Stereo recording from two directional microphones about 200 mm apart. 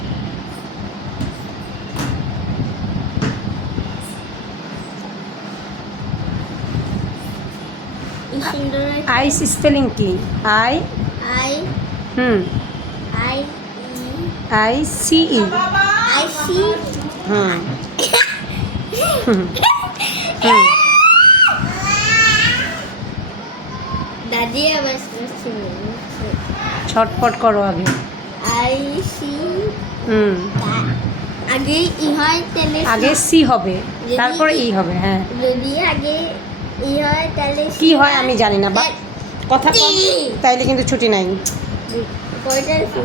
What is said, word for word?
আইস spelling কি? I I hmm I I C E I C হুম হুম দাদি আবার ছটপট করো আগে। আই সি হুম আগে ই হয় তাহলে আগে সি হবে, তারপরে ই হবে। হ্যাঁ যদি আগে ই হয় তাহলে কি হয় আমি জানি না, বা কথা তাইলে কিন্তু ছুটি নাই।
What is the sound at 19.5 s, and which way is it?
Music, 30° left (ahead or behind).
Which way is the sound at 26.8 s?
5° right (ahead or behind).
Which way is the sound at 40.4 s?
15° right (ahead or behind).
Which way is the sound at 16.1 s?
25° left (ahead or behind).